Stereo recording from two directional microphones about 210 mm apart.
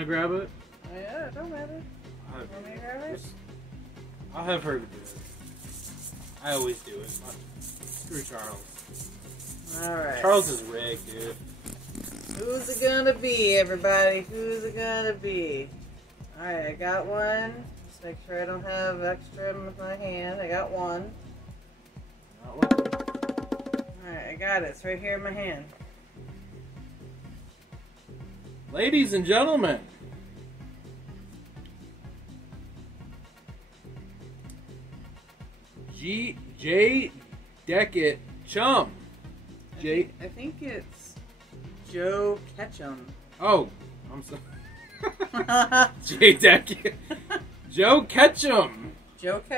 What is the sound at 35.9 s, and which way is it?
Speech, 10° right (ahead or behind).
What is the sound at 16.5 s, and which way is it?
Speech, 15° left (ahead or behind).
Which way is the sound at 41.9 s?
Centre (ahead or behind).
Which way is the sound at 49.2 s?
10° left (ahead or behind).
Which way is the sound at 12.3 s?
Centre (ahead or behind).